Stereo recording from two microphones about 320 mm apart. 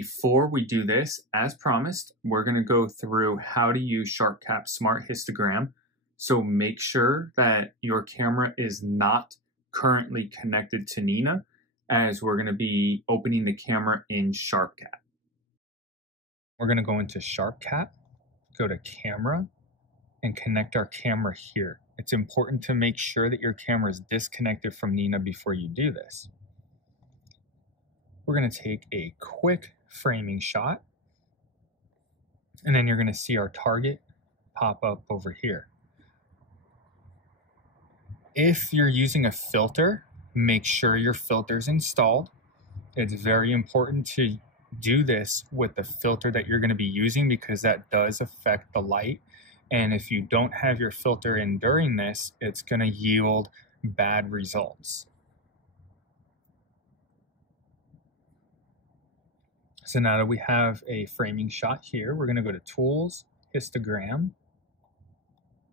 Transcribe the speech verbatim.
Before we do this, as promised, we're going to go through how to use SharpCap Smart Histogram. So make sure that your camera is not currently connected to Nina, as we're going to be opening the camera in SharpCap. We're going to go into SharpCap, go to Camera, and connect our camera here. It's important to make sure that your camera is disconnected from Nina before you do this. We're going to take a quick framing shot, and then you're going to see our target pop up over here. If you're using a filter, make sure your filter is installed. It's very important to do this with the filter that you're going to be using because that does affect the light. And if you don't have your filter in during this, it's going to yield bad results. So now that we have a framing shot here, we're going to go to Tools, Histogram,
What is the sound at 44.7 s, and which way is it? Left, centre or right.
Speech, right.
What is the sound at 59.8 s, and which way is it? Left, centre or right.
Speech, right.